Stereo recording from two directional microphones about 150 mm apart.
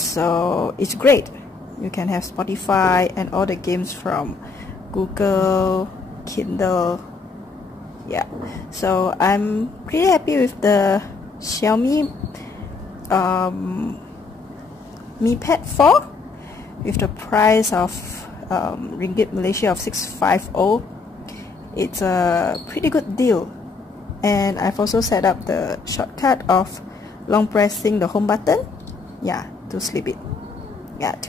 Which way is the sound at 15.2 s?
20° left (ahead or behind).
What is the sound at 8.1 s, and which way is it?
Speech, 20° left (ahead or behind).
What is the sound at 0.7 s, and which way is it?
Speech, 20° left (ahead or behind).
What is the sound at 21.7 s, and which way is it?
Speech, 20° left (ahead or behind).